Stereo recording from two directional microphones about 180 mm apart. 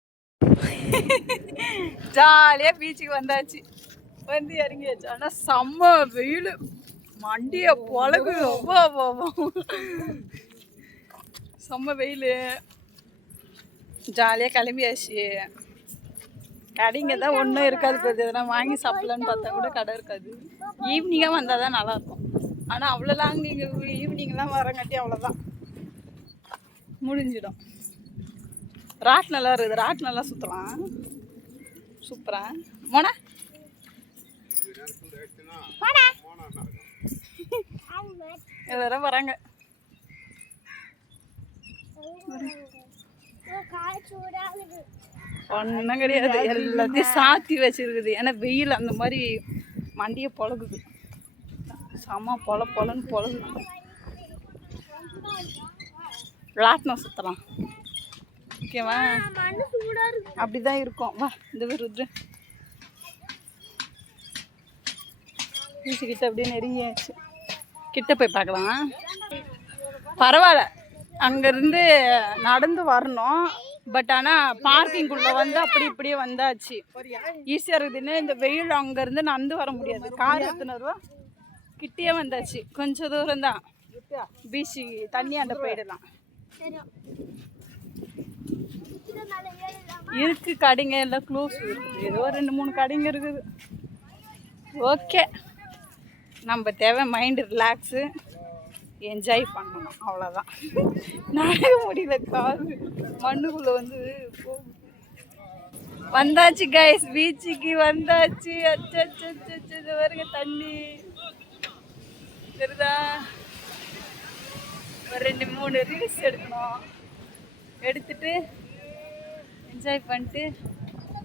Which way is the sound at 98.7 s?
5° right (ahead or behind).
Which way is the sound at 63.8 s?
90° right.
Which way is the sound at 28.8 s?
5° right (ahead or behind).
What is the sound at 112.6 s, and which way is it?
Speech, 5° right (ahead or behind).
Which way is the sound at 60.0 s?
60° left (ahead or behind).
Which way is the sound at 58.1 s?
40° right (ahead or behind).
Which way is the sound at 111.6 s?
75° right (ahead or behind).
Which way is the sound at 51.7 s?
10° right (ahead or behind).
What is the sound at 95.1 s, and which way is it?
Speech, 15° right (ahead or behind).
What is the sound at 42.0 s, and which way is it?
Speech, 15° left (ahead or behind).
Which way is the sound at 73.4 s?
30° left (ahead or behind).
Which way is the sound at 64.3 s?
75° right (ahead or behind).